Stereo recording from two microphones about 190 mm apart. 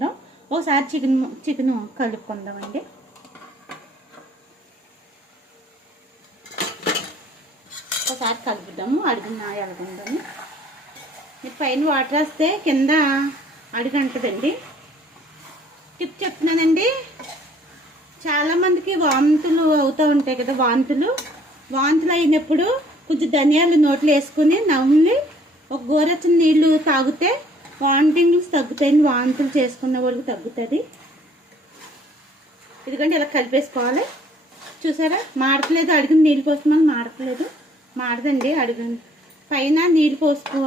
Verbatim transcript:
ఒకసారి chicken chicken కలుపుకుందామండి. ఒకసారి కలుపుదాము, అడుగున ఎలాగుందని. మీరు పైన వాటర్ వేస్తే కింద అడుగంటదండి. టిప్ చెప్తున్నానండి, చాలామందికి వాంతులు అవుతూ ఉంటాయి కదా. వాంతులు వాంతులు అయినప్పుడు కొంచెం ధనియాలు నోట్లు వేసుకుని నవ్వులి ఒక గోరెచ్చని నీళ్ళు తాగితే వాంటింగ్స్ తగ్గుతాయండి. వాంతులు చేసుకున్న వాళ్ళకి తగ్గుతుంది. ఎందుకంటే ఇలా కలిపేసుకోవాలి. చూసారా మాడట్లేదు, అడిగిన నీళ్ళు పోసుకోమని మాడట్లేదు. మాడదండి, అడుగు పైన నీళ్ళు పోసుకోవాలి.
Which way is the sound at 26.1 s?
45° right (ahead or behind).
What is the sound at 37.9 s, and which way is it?
Speech, 35° right (ahead or behind).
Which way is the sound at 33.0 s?
40° right (ahead or behind).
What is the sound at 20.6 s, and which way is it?
A woman's voice, 45° right (ahead or behind).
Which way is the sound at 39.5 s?
40° right (ahead or behind).